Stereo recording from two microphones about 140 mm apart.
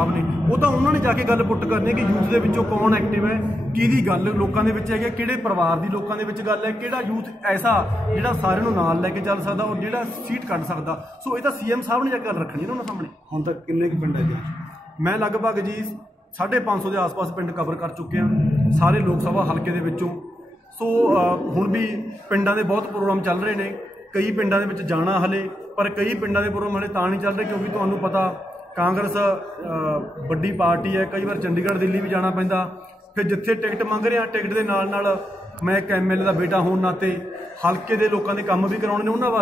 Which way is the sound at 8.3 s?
15° right (ahead or behind).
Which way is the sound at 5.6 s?
20° right (ahead or behind).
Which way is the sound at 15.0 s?
20° right (ahead or behind).